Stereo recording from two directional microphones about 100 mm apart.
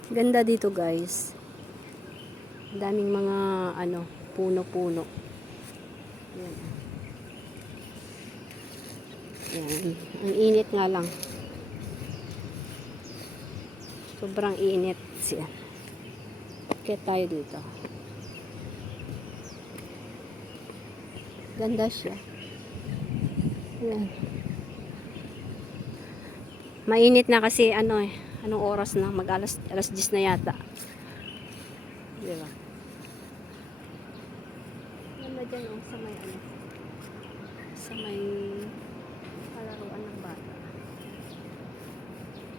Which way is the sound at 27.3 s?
15° right (ahead or behind).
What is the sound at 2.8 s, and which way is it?
Speech, 20° right (ahead or behind).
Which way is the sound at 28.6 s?
5° left (ahead or behind).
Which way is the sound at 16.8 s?
80° right.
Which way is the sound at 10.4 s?
80° right.